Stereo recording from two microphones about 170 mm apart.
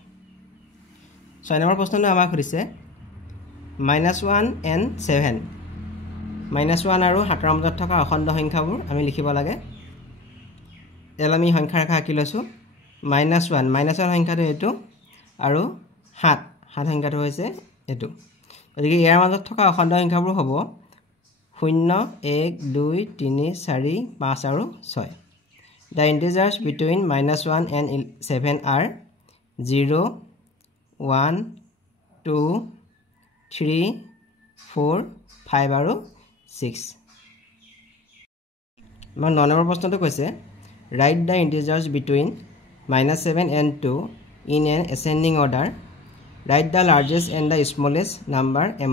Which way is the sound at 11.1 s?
40° left (ahead or behind).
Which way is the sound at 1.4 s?
50° left (ahead or behind).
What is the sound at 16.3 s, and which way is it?
Speech, 40° left (ahead or behind).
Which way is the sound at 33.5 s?
40° left (ahead or behind).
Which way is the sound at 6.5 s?
35° left (ahead or behind).